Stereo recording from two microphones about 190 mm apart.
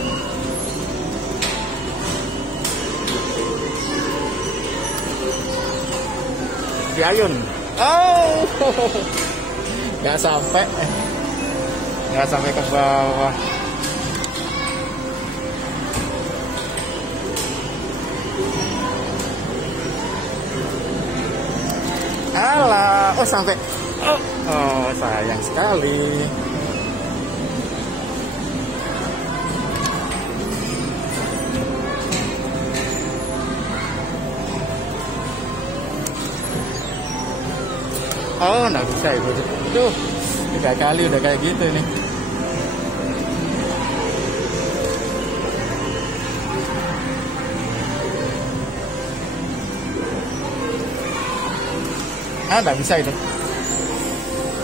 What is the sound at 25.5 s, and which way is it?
Speech, 20° right (ahead or behind).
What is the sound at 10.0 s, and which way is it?
Speech, 25° right (ahead or behind).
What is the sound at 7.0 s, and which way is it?
Speech, 10° right (ahead or behind).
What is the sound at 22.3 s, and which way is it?
Music, 15° right (ahead or behind).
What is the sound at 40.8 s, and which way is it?
Speech, 25° right (ahead or behind).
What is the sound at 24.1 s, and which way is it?
Speech, 5° right (ahead or behind).